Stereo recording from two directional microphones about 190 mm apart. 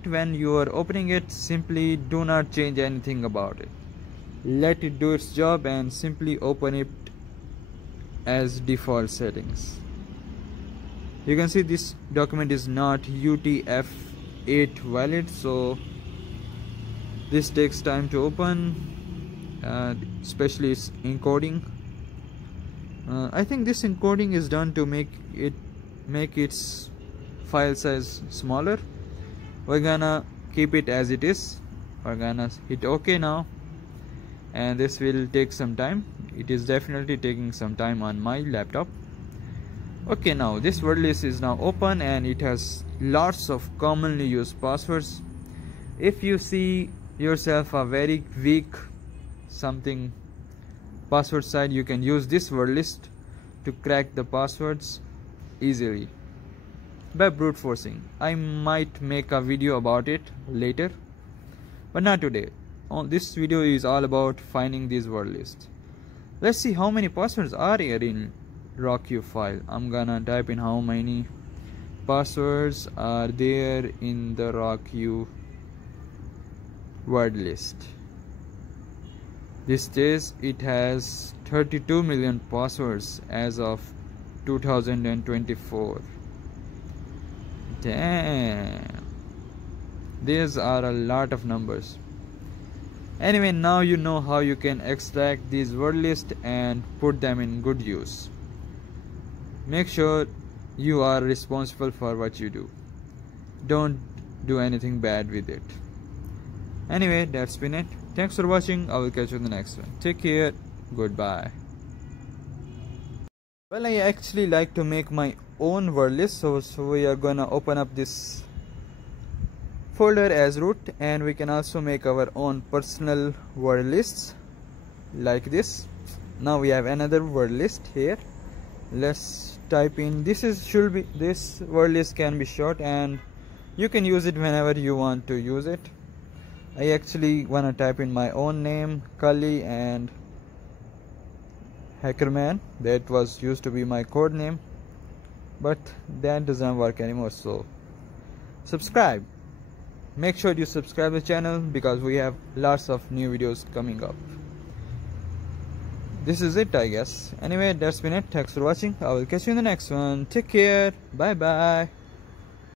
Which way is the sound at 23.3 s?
20° left (ahead or behind).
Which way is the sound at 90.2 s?
20° left (ahead or behind).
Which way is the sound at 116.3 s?
20° left (ahead or behind).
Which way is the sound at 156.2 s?
15° left (ahead or behind).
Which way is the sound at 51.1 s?
15° left (ahead or behind).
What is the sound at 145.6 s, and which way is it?
A man's voice, 15° left (ahead or behind).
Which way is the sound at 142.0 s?
15° left (ahead or behind).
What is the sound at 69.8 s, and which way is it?
Speech, 15° left (ahead or behind).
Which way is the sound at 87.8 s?
20° left (ahead or behind).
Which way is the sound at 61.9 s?
20° left (ahead or behind).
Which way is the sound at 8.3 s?
20° left (ahead or behind).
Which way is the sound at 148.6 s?
10° left (ahead or behind).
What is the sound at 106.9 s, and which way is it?
Speech, 20° left (ahead or behind).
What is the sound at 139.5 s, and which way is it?
A man's voice, 15° left (ahead or behind).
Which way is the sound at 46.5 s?
10° left (ahead or behind).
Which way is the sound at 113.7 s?
25° left (ahead or behind).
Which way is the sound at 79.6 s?
15° left (ahead or behind).